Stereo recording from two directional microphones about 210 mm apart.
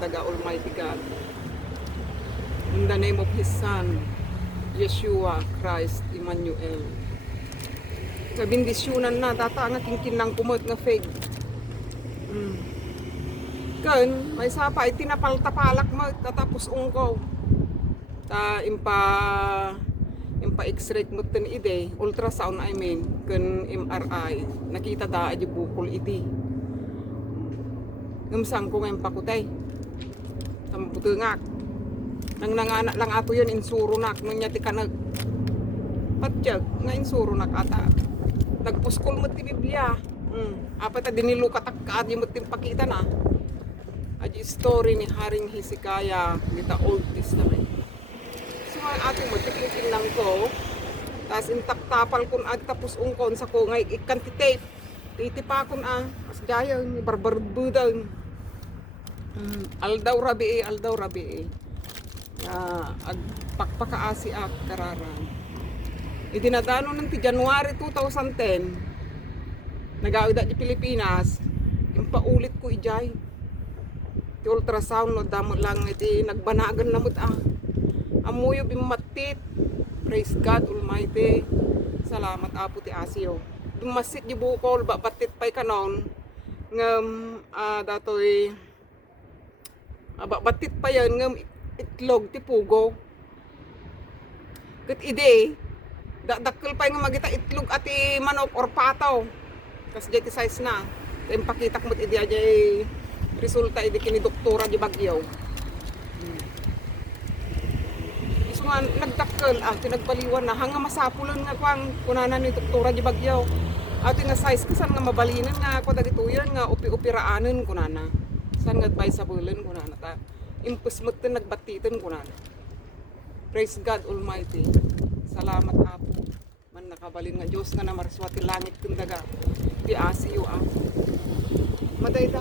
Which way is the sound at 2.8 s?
Centre (ahead or behind).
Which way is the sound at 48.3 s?
40° right (ahead or behind).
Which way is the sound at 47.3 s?
20° right (ahead or behind).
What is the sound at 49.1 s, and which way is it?
Speech, 50° right (ahead or behind).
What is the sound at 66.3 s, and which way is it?
Speech, centre (ahead or behind).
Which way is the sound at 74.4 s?
Centre (ahead or behind).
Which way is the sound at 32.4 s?
Centre (ahead or behind).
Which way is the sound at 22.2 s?
Centre (ahead or behind).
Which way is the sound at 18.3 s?
Centre (ahead or behind).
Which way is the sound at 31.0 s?
Centre (ahead or behind).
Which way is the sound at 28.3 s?
Centre (ahead or behind).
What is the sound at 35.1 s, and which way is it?
Vehicle, 10° right (ahead or behind).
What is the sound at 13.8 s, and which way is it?
Speech, centre (ahead or behind).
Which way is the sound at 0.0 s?
Centre (ahead or behind).